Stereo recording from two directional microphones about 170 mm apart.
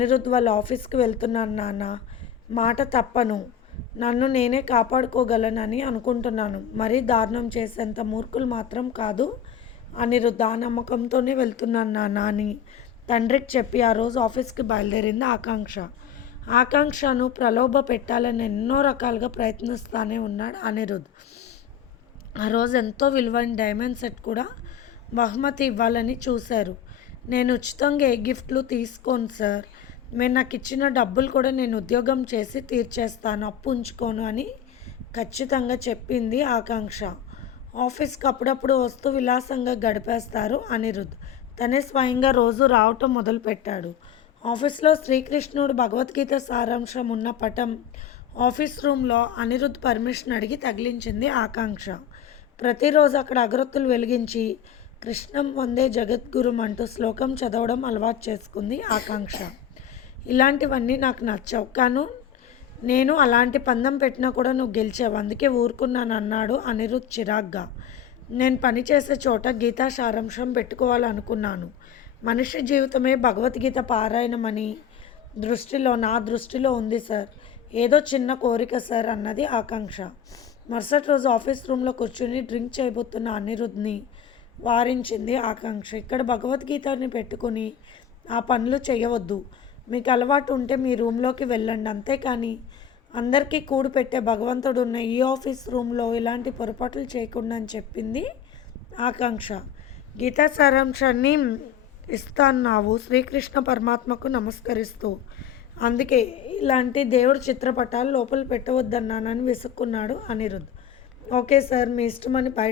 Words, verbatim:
అనిరుద్ వాళ్ళ ఆఫీస్కి వెళ్తున్నాను నాన్న. మాట తప్పను. నన్ను నేనే కాపాడుకోగలనని అనుకుంటున్నాను. మరీ దారుణం చేసేంత మూర్ఖులు మాత్రం కాదు అనిరుద్. ఆ నమ్మకంతోనే వెళ్తున్నాను నాన్న అని తండ్రికి చెప్పి ఆ రోజు ఆఫీస్కి బయలుదేరింది ఆకాంక్ష. ఆకాంక్షను ప్రలోభ పెట్టాలని ఎన్నో రకాలుగా ప్రయత్నిస్తూనే ఉన్నాడు అనిరుద్. ఆ రోజు ఎంతో విలువైన డైమండ్ సెట్ కూడా బహుమతి ఇవ్వాలని చూశారు. నేను ఉచితంగా ఏ గిఫ్ట్లు తీసుకోను సార్. మీరు నాకు ఇచ్చిన డబ్బులు కూడా నేను ఉద్యోగం చేసి తీర్చేస్తాను, అప్పు ఉంచుకోను అని ఖచ్చితంగా చెప్పింది ఆకాంక్ష. ఆఫీస్కి అప్పుడప్పుడు వస్తూ విలాసంగా గడిపేస్తారు అనిరుద్. తనే స్వయంగా రోజు రావటం మొదలుపెట్టాడు. ఆఫీస్లో శ్రీకృష్ణుడు భగవద్గీత సారాంశం ఉన్న పటం ఆఫీస్ రూమ్లో అనిరుద్ పర్మిషన్ అడిగి తగిలించింది ఆకాంక్ష. ప్రతిరోజు అక్కడ అగరొత్తులు వెలిగించి కృష్ణం వందే జగద్గురుం అంటూ శ్లోకం చదవడం అలవాటు చేసుకుంది ఆకాంక్ష. ఇలాంటివన్నీ నాకు నచ్చవు, కాను నేను అలాంటి పందెం పెట్టినా కూడా నువ్వు గెలిచావు, అందుకే ఊరుకున్నాను అన్నాడు అనిరుద్ చిరాగ్గా. నేను పనిచేసే చోట గీతా సారాంశం పెట్టుకోవాలనుకున్నాను. మనిషి జీవితమే భగవద్గీత పారాయణమని దృష్టిలో నా దృష్టిలో ఉంది సార్. ఏదో చిన్న కోరిక సార్ అన్నది ఆకాంక్ష. మరుసటి రోజు ఆఫీస్ రూమ్లో కూర్చుని డ్రింక్ చేయబోతున్న అనిరుద్ని వారించింది ఆకాంక్ష. ఇక్కడ భగవద్గీతని పెట్టుకుని ఆ పనులు చేయవద్దు. మీకు అలవాటు ఉంటే మీ రూమ్లోకి వెళ్ళండి, అంతేకాని అందరికీ కూడు పెట్టే భగవంతుడు ఉన్న ఈ ఆఫీస్ రూమ్లో ఇలాంటి పొరపాట్లు చేయకుండా అని చెప్పింది ఆకాంక్ష. గీతా సారాంశాన్ని ఇస్తాన్నావు శ్రీకృష్ణ పరమాత్మకు నమస్కరిస్తూ, అందుకే ఇలాంటి దేవుడి చిత్రపటాలు లోపల పెట్టవద్దన్నానని విసుక్కున్నాడు అనిరుద్. ఓకే సార్, మీ ఇష్టమని బయట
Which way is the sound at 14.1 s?
25° left (ahead or behind).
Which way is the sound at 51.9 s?
55° left (ahead or behind).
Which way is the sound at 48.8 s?
85° left.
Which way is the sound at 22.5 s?
50° left (ahead or behind).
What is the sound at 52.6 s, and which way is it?
A woman's voice, 40° left (ahead or behind).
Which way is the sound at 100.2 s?
45° left (ahead or behind).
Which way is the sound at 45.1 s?
40° left (ahead or behind).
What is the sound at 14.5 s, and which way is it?
A woman's voice, 80° left.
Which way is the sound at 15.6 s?
55° left (ahead or behind).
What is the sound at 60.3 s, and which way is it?
Speech, 50° left (ahead or behind).